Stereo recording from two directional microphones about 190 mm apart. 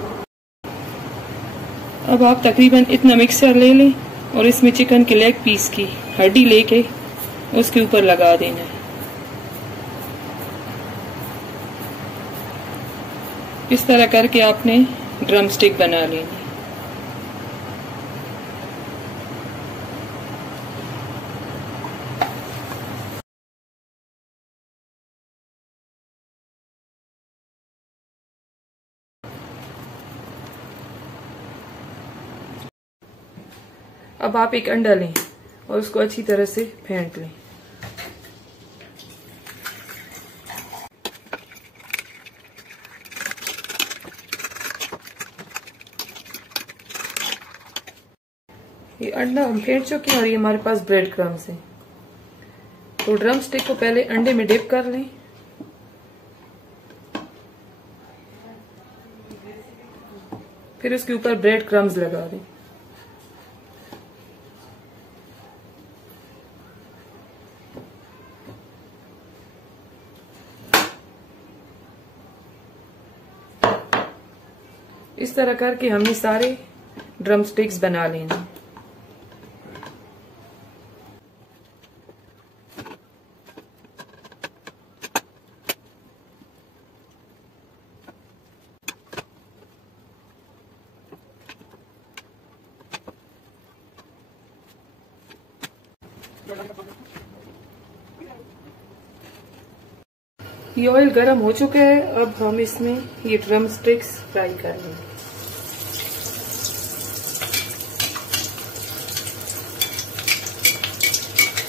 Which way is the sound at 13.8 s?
40° right (ahead or behind).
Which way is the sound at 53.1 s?
Centre (ahead or behind).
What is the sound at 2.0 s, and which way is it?
Speech, 40° right (ahead or behind).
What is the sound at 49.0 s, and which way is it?
Speech, 5° right (ahead or behind).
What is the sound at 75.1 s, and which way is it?
A woman's voice, 20° right (ahead or behind).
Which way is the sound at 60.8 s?
Centre (ahead or behind).